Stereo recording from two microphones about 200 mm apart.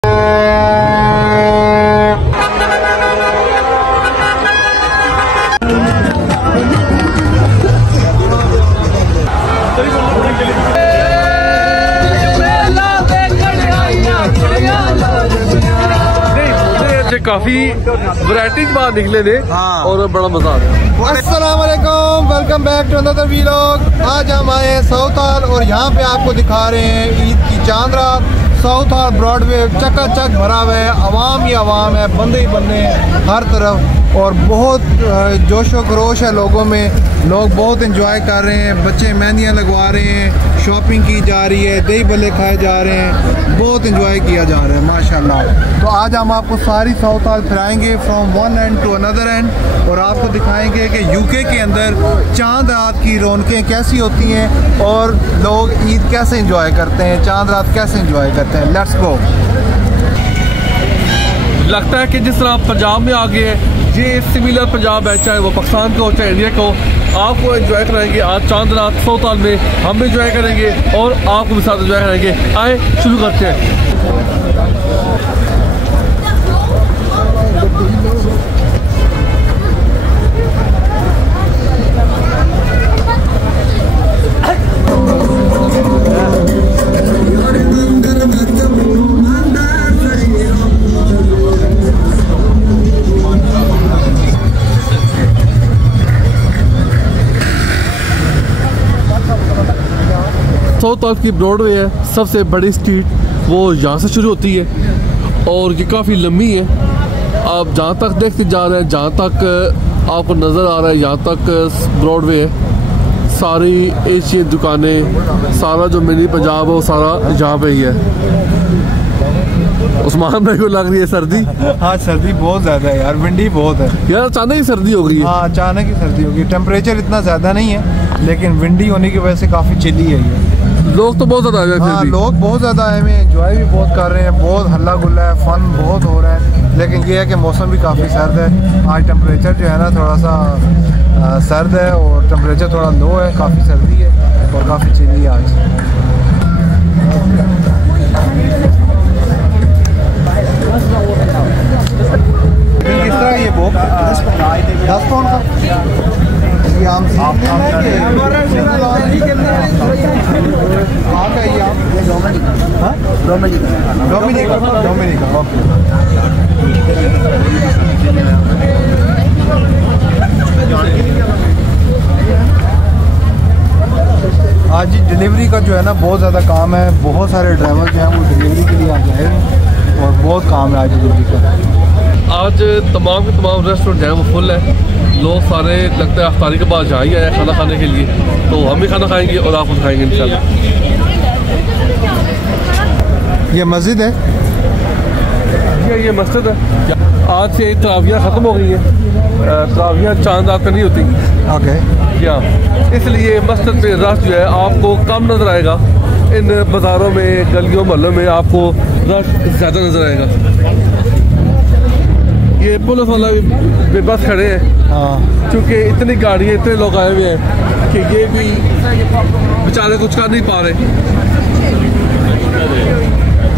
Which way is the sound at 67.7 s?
10° right (ahead or behind).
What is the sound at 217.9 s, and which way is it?
Speech, 40° left (ahead or behind).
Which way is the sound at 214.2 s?
Centre (ahead or behind).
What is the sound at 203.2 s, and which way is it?
Speech, centre (ahead or behind).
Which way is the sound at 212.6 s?
30° left (ahead or behind).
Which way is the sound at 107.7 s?
25° right (ahead or behind).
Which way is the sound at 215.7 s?
5° left (ahead or behind).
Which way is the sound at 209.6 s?
55° left (ahead or behind).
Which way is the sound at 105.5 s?
45° right (ahead or behind).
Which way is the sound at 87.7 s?
60° right (ahead or behind).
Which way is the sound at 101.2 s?
20° right (ahead or behind).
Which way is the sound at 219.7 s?
55° left (ahead or behind).